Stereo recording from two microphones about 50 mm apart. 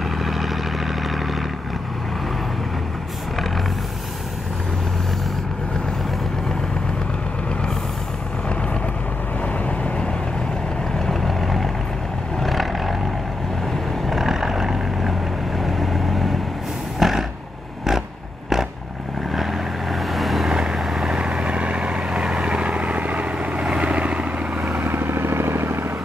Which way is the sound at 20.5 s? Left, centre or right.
Centre.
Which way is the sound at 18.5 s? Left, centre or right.
Centre.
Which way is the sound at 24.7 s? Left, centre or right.
Right.